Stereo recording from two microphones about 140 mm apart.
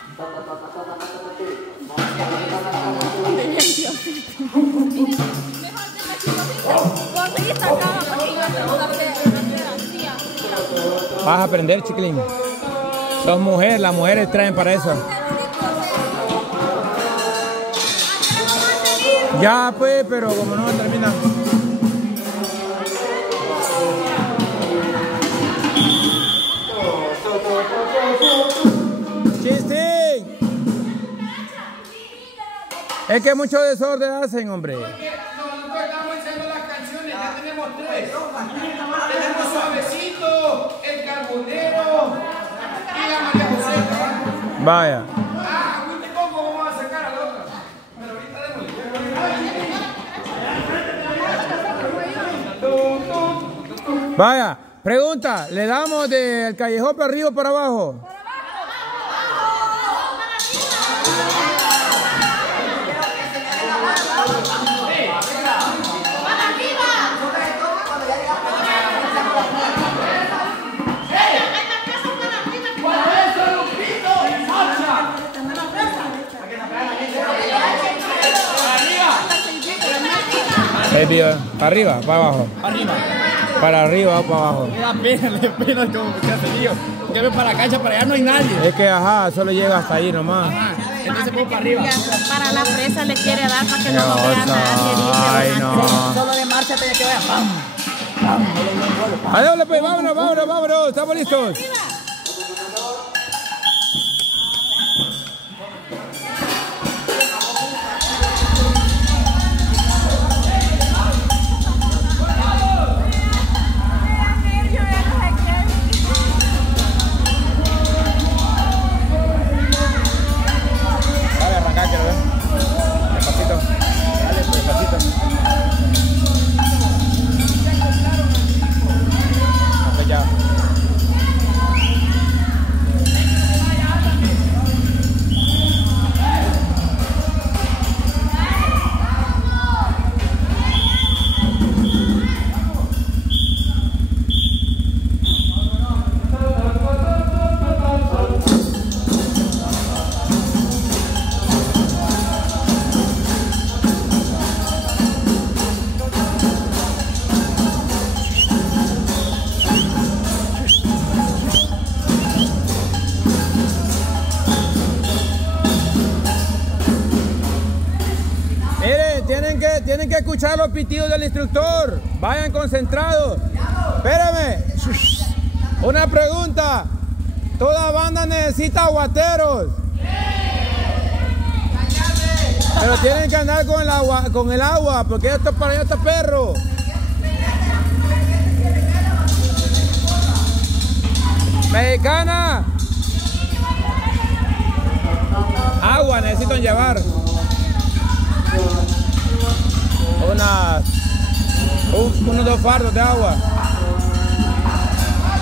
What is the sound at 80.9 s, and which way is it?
Speech, 30° right (ahead or behind).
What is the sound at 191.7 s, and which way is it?
Speech, 5° right (ahead or behind).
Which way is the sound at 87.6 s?
65° right (ahead or behind).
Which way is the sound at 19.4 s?
15° right (ahead or behind).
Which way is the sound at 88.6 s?
30° right (ahead or behind).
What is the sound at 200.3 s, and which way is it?
Speech, 30° right (ahead or behind).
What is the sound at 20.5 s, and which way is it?
Speech, 30° right (ahead or behind).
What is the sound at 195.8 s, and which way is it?
Speech, 50° right (ahead or behind).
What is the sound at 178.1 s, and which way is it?
Speech, 30° right (ahead or behind).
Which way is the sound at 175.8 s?
40° right (ahead or behind).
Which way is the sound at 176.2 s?
55° right (ahead or behind).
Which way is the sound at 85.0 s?
45° right (ahead or behind).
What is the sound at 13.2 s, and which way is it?
Speech, 40° right (ahead or behind).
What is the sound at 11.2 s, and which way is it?
Speech, 35° right (ahead or behind).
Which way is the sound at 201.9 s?
50° right (ahead or behind).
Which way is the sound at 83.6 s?
50° right (ahead or behind).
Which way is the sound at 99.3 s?
35° right (ahead or behind).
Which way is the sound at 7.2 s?
15° right (ahead or behind).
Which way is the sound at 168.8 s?
20° right (ahead or behind).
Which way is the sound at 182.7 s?
30° right (ahead or behind).